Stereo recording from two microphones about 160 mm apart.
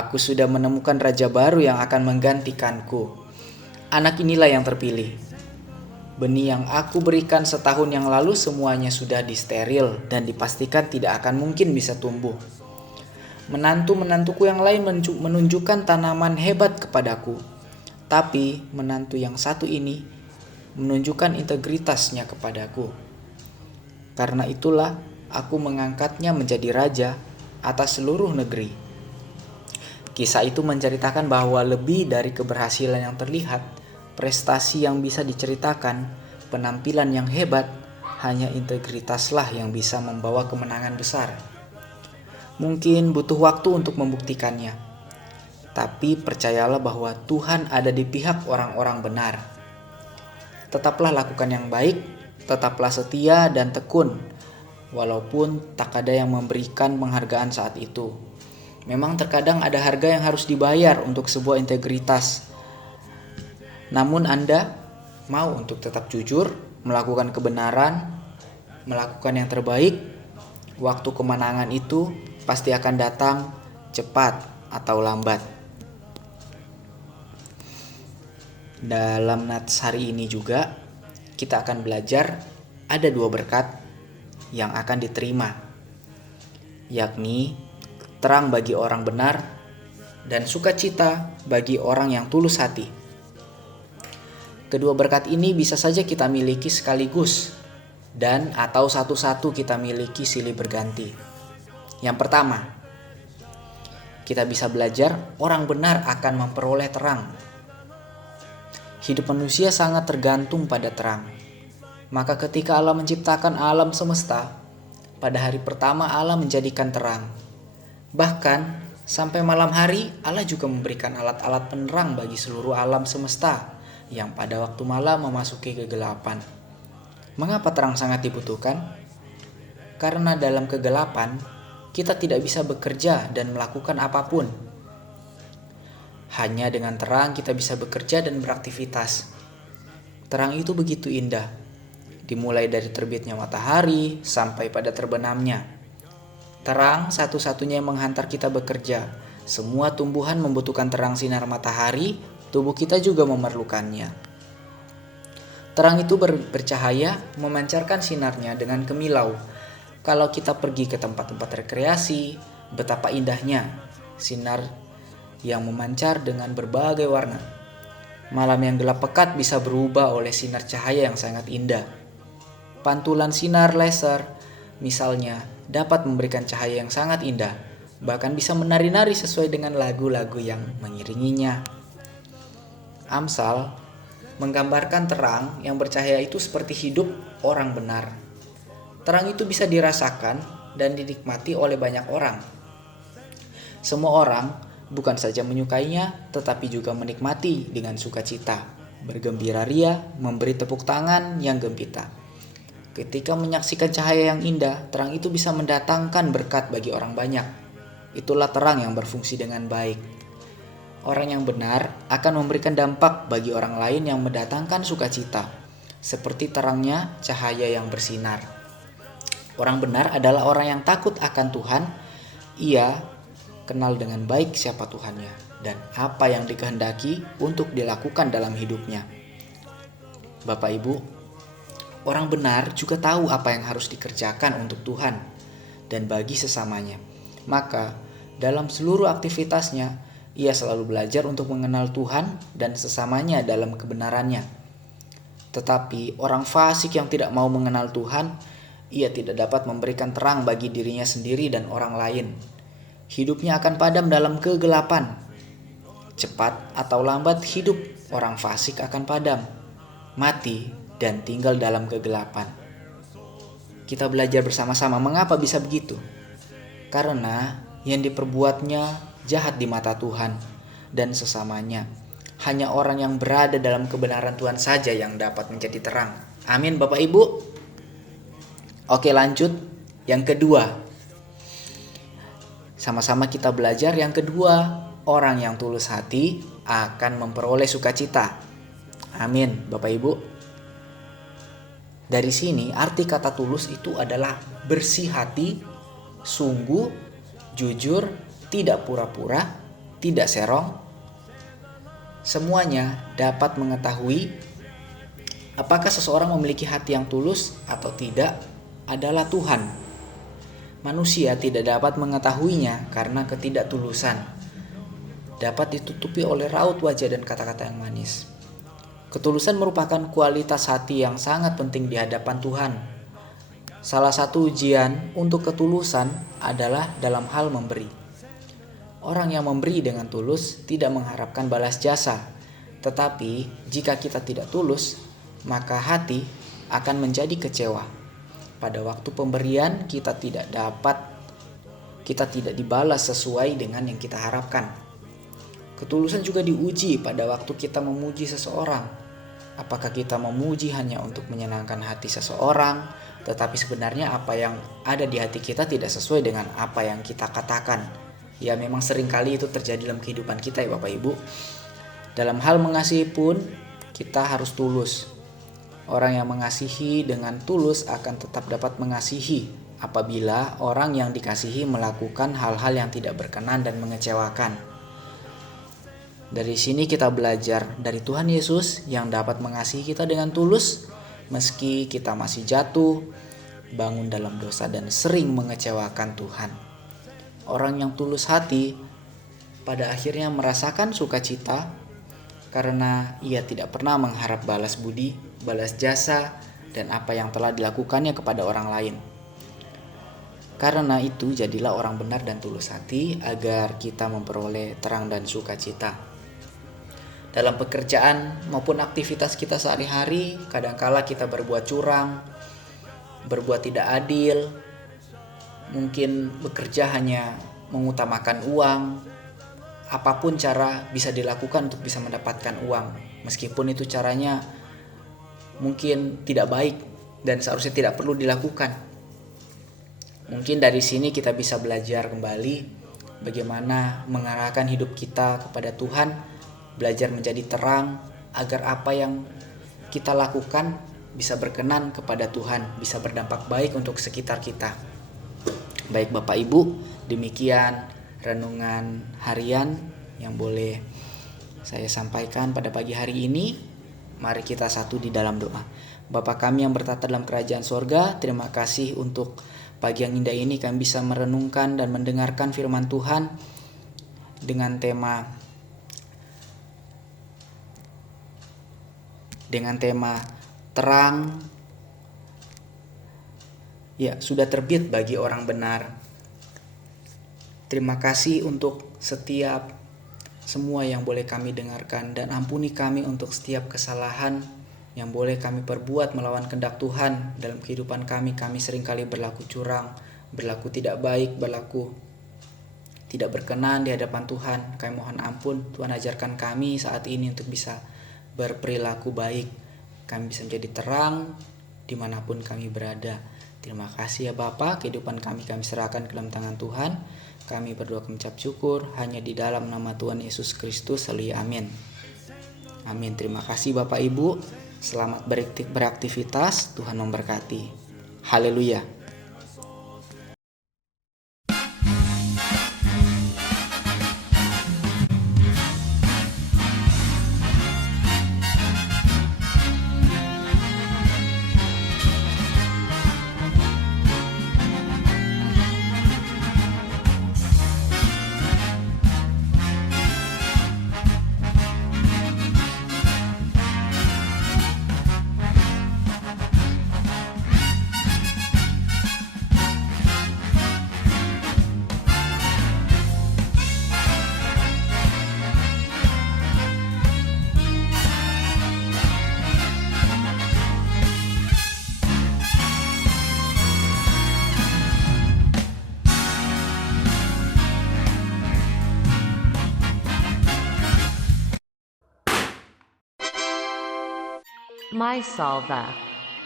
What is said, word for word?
Aku sudah menemukan raja baru yang akan menggantikanku. Anak inilah yang terpilih. Benih yang aku berikan setahun yang lalu semuanya sudah disteril dan dipastikan tidak akan mungkin bisa tumbuh. Menantu-menantuku yang lain menunjukkan tanaman hebat kepadaku. Tapi menantu yang satu ini menunjukkan integritasnya kepadaku. Karena itulah aku mengangkatnya menjadi raja atas seluruh negeri. Kisah itu menceritakan bahwa lebih dari keberhasilan yang terlihat, prestasi yang bisa diceritakan, penampilan yang hebat, hanya integritaslah yang bisa membawa kemenangan besar. Mungkin butuh waktu untuk membuktikannya. Tapi percayalah bahwa Tuhan ada di pihak orang-orang benar. Tetaplah lakukan yang baik, tetaplah setia dan tekun, walaupun tak ada yang memberikan penghargaan saat itu. Memang terkadang ada harga yang harus dibayar untuk sebuah integritas. Namun Anda mau untuk tetap jujur, melakukan kebenaran, melakukan yang terbaik. Waktu kemenangan itu pasti akan datang cepat atau lambat. Dalam nats hari ini juga kita akan belajar ada dua berkat yang akan diterima, yakni terang bagi orang benar dan sukacita bagi orang yang tulus hati. Kedua berkat ini bisa saja kita miliki sekaligus dan atau satu-satu kita miliki silih berganti. Yang pertama, kita bisa belajar orang benar akan memperoleh terang. Hidup manusia sangat tergantung pada terang. Maka ketika Allah menciptakan alam semesta, pada hari pertama Allah menjadikan terang. Bahkan sampai malam hari Allah juga memberikan alat-alat penerang bagi seluruh alam semesta yang pada waktu malam memasuki kegelapan. Mengapa terang sangat dibutuhkan? Karena dalam kegelapan kita tidak bisa bekerja dan melakukan apapun. Hanya dengan terang kita bisa bekerja dan beraktivitas. Terang itu begitu indah, dimulai dari terbitnya matahari sampai pada terbenamnya. Terang satu-satunya yang menghantar kita bekerja. Semua tumbuhan membutuhkan terang sinar matahari, tubuh kita juga memerlukannya. Terang itu ber- bercahaya, memancarkan sinarnya dengan kemilau. Kalau kita pergi ke tempat-tempat rekreasi, betapa indahnya sinar yang memancar dengan berbagai warna. Malam yang gelap pekat bisa berubah oleh sinar cahaya yang sangat indah. Pantulan sinar laser, misalnya, dapat memberikan cahaya yang sangat indah, bahkan bisa menari-nari sesuai dengan lagu-lagu yang mengiringinya. Amsal menggambarkan terang yang bercahaya itu seperti hidup orang benar. Terang itu bisa dirasakan dan dinikmati oleh banyak orang. Semua orang bukan saja menyukainya, tetapi juga menikmati dengan sukacita, bergembira ria, memberi tepuk tangan yang gembira. Ketika menyaksikan cahaya yang indah, terang itu bisa mendatangkan berkat bagi orang banyak. Itulah terang yang berfungsi dengan baik. Orang yang benar akan memberikan dampak bagi orang lain yang mendatangkan sukacita, seperti terangnya cahaya yang bersinar. Orang benar adalah orang yang takut akan Tuhan. Ia kenal dengan baik siapa Tuhannya dan apa yang dikehendaki untuk dilakukan dalam hidupnya. Bapak Ibu, orang benar juga tahu apa yang harus dikerjakan untuk Tuhan dan bagi sesamanya. Maka dalam seluruh aktivitasnya, ia selalu belajar untuk mengenal Tuhan dan sesamanya dalam kebenarannya. Tetapi orang fasik yang tidak mau mengenal Tuhan, ia tidak dapat memberikan terang bagi dirinya sendiri dan orang lain. Hidupnya akan padam dalam kegelapan. Cepat atau lambat hidup orang fasik akan padam, mati, dan tinggal dalam kegelapan. Kita belajar bersama-sama mengapa bisa begitu. Karena yang diperbuatnya jahat di mata Tuhan dan sesamanya. Hanya orang yang berada dalam kebenaran Tuhan saja yang dapat menjadi terang. Amin Bapak Ibu. Oke, lanjut. Yang kedua, sama-sama kita belajar. Yang kedua, orang yang tulus hati akan memperoleh sukacita. Amin Bapak Ibu. Dari sini arti kata tulus itu adalah bersih hati, sungguh, jujur, tidak pura-pura, tidak serong. Semuanya dapat mengetahui apakah seseorang memiliki hati yang tulus atau tidak adalah Tuhan. Manusia tidak dapat mengetahuinya karena ketidaktulusan dapat ditutupi oleh raut wajah dan kata-kata yang manis. Ketulusan merupakan kualitas hati yang sangat penting di hadapan Tuhan. Salah satu ujian untuk ketulusan adalah dalam hal memberi. Orang yang memberi dengan tulus tidak mengharapkan balas jasa. Tetapi jika kita tidak tulus, maka hati akan menjadi kecewa. Pada waktu pemberian kita tidak dapat, kita tidak dibalas sesuai dengan yang kita harapkan. Ketulusan juga diuji pada waktu kita memuji seseorang. Apakah kita memuji hanya untuk menyenangkan hati seseorang, tetapi sebenarnya apa yang ada di hati kita tidak sesuai dengan apa yang kita katakan. Ya, memang seringkali itu terjadi dalam kehidupan kita ya Bapak Ibu. Dalam hal mengasihi pun kita harus tulus. Orang yang mengasihi dengan tulus akan tetap dapat mengasihi apabila orang yang dikasihi melakukan hal-hal yang tidak berkenan dan mengecewakan. Dari sini kita belajar dari Tuhan Yesus yang dapat mengasihi kita dengan tulus meski kita masih jatuh, bangun dalam dosa dan sering mengecewakan Tuhan. Orang yang tulus hati pada akhirnya merasakan sukacita karena ia tidak pernah mengharap balas budi, balas jasa, dan apa yang telah dilakukannya kepada orang lain. Karena itu jadilah orang benar dan tulus hati agar kita memperoleh terang dan sukacita. Dalam pekerjaan maupun aktivitas kita sehari-hari, kadangkala kita berbuat curang, berbuat tidak adil, mungkin bekerja hanya mengutamakan uang. Apapun cara bisa dilakukan untuk bisa mendapatkan uang, meskipun itu caranya mungkin tidak baik dan seharusnya tidak perlu dilakukan. Mungkin dari sini kita bisa belajar kembali bagaimana mengarahkan hidup kita kepada Tuhan, belajar menjadi terang agar apa yang kita lakukan bisa berkenan kepada Tuhan, bisa berdampak baik untuk sekitar kita. Baik Bapak Ibu, demikian renungan harian yang boleh saya sampaikan pada pagi hari ini. Mari kita satu di dalam doa. Bapa kami yang bertata dalam kerajaan sorga, terima kasih untuk pagi yang indah ini kami bisa merenungkan dan mendengarkan firman Tuhan dengan tema dengan tema terang ya sudah terbit bagi orang benar. Terima kasih untuk setiap semua yang boleh kami dengarkan, dan ampuni kami untuk setiap kesalahan yang boleh kami perbuat melawan kehendak Tuhan dalam kehidupan kami. Kami seringkali berlaku curang, berlaku tidak baik, berlaku tidak berkenan di hadapan Tuhan. Kami mohon ampun, Tuhan ajarkan kami saat ini untuk bisa berperilaku baik. Kami bisa menjadi terang dimanapun kami berada. Terima kasih ya Bapa, kehidupan kami kami serahkan ke dalam tangan Tuhan. Kami berdoa mengucap syukur hanya di dalam nama Tuhan Yesus Kristus. Haleluya, amin. Amin. Terima kasih Bapak Ibu. Selamat beraktivitas. Tuhan memberkati. Haleluya. MySalva.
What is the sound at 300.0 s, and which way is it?
Speech, 40° right (ahead or behind).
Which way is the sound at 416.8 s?
45° right (ahead or behind).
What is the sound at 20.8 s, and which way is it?
Speech, 30° right (ahead or behind).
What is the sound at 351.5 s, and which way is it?
Speech, 40° right (ahead or behind).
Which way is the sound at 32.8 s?
35° right (ahead or behind).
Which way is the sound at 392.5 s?
50° right (ahead or behind).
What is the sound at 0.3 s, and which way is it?
Speech, 40° right (ahead or behind).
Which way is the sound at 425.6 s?
45° right (ahead or behind).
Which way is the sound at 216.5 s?
40° right (ahead or behind).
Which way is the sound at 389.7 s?
55° right (ahead or behind).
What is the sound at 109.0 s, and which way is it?
A man's voice, 30° right (ahead or behind).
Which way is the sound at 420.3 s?
40° right (ahead or behind).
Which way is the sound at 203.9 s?
25° right (ahead or behind).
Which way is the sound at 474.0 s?
40° right (ahead or behind).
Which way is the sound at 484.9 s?
45° right (ahead or behind).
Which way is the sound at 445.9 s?
45° right (ahead or behind).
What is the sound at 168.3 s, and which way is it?
Speech, 40° right (ahead or behind).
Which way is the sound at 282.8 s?
40° right (ahead or behind).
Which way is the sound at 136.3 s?
35° right (ahead or behind).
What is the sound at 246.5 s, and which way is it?
Speech, 45° right (ahead or behind).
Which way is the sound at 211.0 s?
50° right (ahead or behind).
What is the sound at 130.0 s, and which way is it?
A woman's voice, 50° right (ahead or behind).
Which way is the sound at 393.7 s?
40° right (ahead or behind).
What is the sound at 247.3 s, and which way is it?
Speech, 35° right (ahead or behind).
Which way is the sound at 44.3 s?
50° right (ahead or behind).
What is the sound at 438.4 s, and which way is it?
A man's voice, 40° right (ahead or behind).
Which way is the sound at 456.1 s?
50° right (ahead or behind).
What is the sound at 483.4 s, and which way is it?
Speech, 55° right (ahead or behind).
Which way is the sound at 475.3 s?
60° right (ahead or behind).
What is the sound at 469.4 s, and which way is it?
Speech, 40° right (ahead or behind).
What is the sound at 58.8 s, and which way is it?
A man's voice, 50° right (ahead or behind).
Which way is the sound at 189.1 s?
60° right (ahead or behind).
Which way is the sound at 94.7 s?
40° right (ahead or behind).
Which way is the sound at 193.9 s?
50° right (ahead or behind).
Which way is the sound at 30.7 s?
20° right (ahead or behind).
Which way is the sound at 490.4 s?
50° right (ahead or behind).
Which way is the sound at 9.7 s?
25° right (ahead or behind).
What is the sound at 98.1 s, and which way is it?
A man's voice, 35° right (ahead or behind).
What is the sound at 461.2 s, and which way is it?
Speech, 30° right (ahead or behind).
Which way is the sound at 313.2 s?
45° right (ahead or behind).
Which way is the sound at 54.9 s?
45° right (ahead or behind).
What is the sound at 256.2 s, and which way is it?
Speech, 50° right (ahead or behind).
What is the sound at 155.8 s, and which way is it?
Speech, 30° right (ahead or behind).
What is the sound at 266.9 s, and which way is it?
Speech, 45° right (ahead or behind).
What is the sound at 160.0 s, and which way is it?
Speech, 40° right (ahead or behind).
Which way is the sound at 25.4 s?
45° right (ahead or behind).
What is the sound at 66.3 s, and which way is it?
A man's voice, 35° right (ahead or behind).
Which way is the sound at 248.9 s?
55° right (ahead or behind).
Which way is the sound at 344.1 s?
60° right (ahead or behind).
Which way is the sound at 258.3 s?
50° right (ahead or behind).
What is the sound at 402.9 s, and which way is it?
Speech, 55° right (ahead or behind).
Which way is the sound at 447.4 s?
55° right (ahead or behind).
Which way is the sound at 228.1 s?
45° right (ahead or behind).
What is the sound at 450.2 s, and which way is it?
A man's voice, 50° right (ahead or behind).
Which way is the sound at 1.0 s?
30° right (ahead or behind).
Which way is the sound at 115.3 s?
35° right (ahead or behind).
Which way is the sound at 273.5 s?
30° right (ahead or behind).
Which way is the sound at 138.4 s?
45° right (ahead or behind).